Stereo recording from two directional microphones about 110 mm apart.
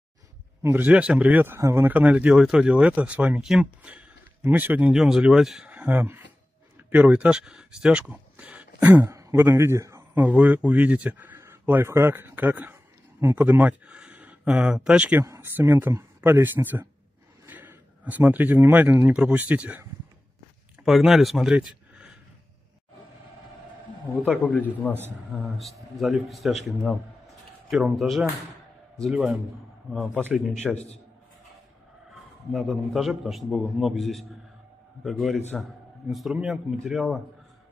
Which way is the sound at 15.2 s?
25° right (ahead or behind).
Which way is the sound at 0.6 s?
20° right (ahead or behind).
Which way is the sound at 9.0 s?
25° right (ahead or behind).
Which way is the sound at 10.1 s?
15° right (ahead or behind).